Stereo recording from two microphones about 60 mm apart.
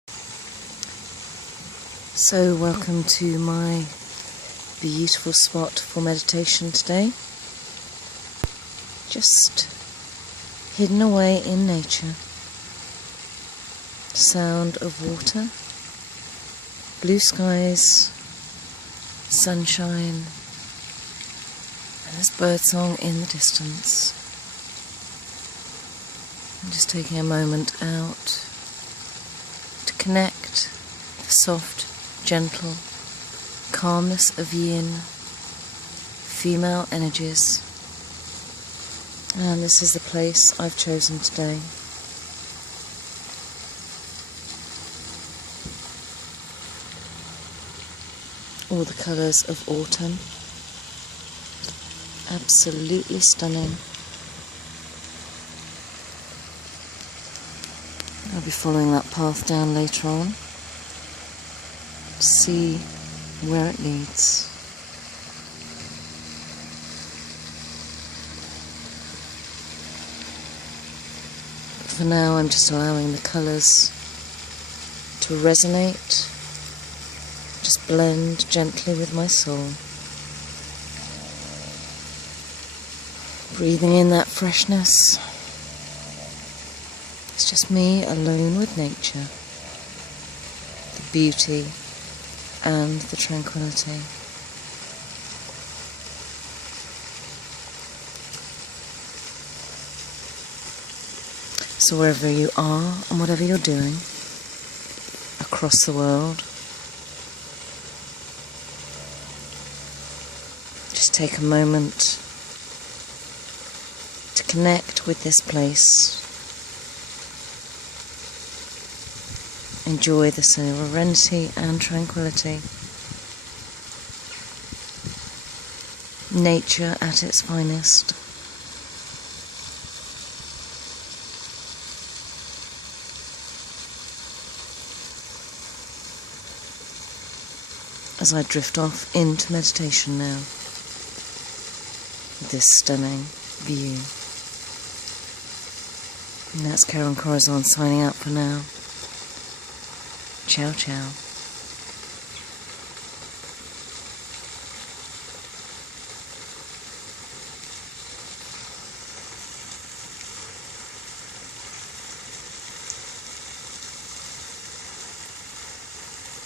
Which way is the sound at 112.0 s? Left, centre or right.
Left.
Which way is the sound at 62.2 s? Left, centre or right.
Left.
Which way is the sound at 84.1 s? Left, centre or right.
Left.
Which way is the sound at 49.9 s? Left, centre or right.
Left.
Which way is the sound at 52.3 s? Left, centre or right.
Left.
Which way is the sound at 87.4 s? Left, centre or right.
Left.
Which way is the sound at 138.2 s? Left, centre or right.
Left.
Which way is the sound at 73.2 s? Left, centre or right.
Left.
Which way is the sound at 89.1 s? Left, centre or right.
Left.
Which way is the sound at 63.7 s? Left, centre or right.
Left.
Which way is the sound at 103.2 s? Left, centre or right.
Left.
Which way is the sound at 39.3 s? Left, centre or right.
Left.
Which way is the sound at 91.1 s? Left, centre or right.
Left.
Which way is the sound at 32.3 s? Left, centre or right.
Left.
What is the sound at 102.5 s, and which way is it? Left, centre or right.
Speech, left.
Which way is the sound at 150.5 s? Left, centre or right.
Left.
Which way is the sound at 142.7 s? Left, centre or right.
Left.